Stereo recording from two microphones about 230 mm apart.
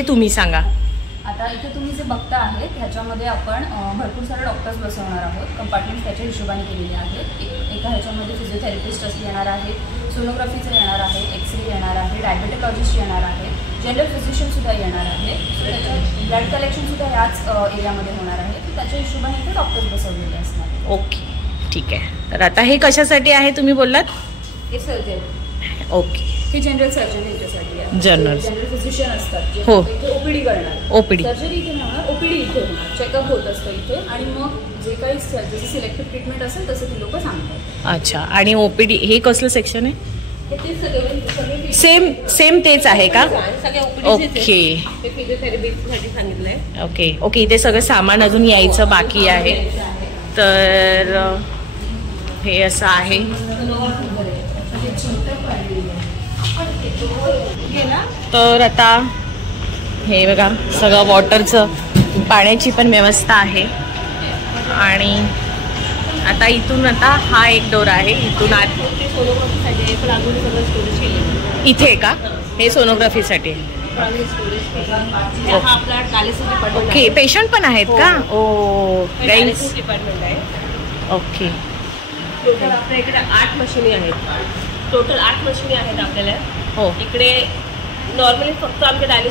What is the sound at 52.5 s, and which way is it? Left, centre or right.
Speech, centre.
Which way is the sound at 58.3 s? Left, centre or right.
Centre.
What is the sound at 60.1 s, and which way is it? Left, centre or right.
A woman's voice, centre.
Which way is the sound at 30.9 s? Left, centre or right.
Centre.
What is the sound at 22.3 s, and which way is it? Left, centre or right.
A woman's voice, centre.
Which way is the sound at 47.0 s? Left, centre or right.
Centre.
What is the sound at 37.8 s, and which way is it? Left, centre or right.
A woman's voice, centre.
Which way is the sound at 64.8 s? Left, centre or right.
Centre.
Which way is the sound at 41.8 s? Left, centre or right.
Centre.